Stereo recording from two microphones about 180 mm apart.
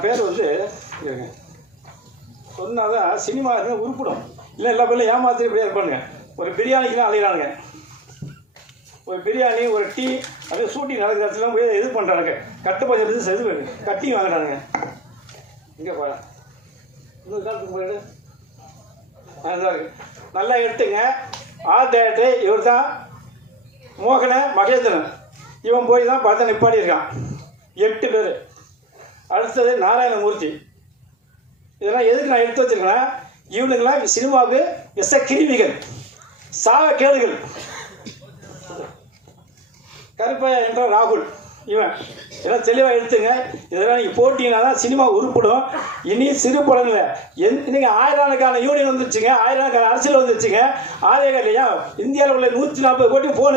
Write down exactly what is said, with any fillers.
பேர் வந்து சொன்னாதான் சினிமா உருப்பிடும். இல்லை எல்லா பேர்லையும் ஏமாத்திரி இப்படியே இருப்பானுங்க. ஒரு பிரியாணிக்கு தான் அலையிறானுங்க. ஒரு பிரியாணி ஒரு டீ அப்படியே ஷூட்டிங் நடக்கிற இடத்துல போய் இது பண்ணுறானுங்க. கட்டு பஞ்சம் எடுத்து இது கட்டி வாங்குறானுங்க. இங்கே பா இன்னொரு காலத்துக்கு போயிடு அதுதான் இருக்குது. நல்லா எடுத்துங்க. ஆர்ட் டைரக்டர் இவர் தான் மோகன மகேந்திரன். இவன் போய் தான் பார்த்தா நிப்பாடியிருக்கான். எட்டு பேர். அடுத்தது நாராயணமூர்த்தி. இதெல்லாம் எதுக்கு நான் எடுத்து வச்சுருக்கேன்னா இவனுங்களாம் சினிமாவுக்கு எஸ் கிருமிகள் சாக கேளுகள். கருப்பையா என்ற ராகுல் இவன் இதெல்லாம் தெளிவாக எடுத்துங்க. இதெல்லாம் நீங்கள் போட்டிங்கன்னா தான் சினிமா உருப்பிடும். இனி சிறு படங்களை எந் நீங்கள் ஆயிரக்கணக்கான யூனியன் வந்துருச்சுங்க, ஆயிரக்கணக்கான அரசியல் வந்துருச்சுங்க. ஆதே இல்லையா இந்தியாவில் உள்ள நூற்றி நாற்பது கோடி போன்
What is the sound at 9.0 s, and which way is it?
A man's voice, 35° right (ahead or behind).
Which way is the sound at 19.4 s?
35° right (ahead or behind).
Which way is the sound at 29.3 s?
35° right (ahead or behind).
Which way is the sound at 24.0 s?
35° right (ahead or behind).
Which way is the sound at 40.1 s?
35° right (ahead or behind).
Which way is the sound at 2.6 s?
35° right (ahead or behind).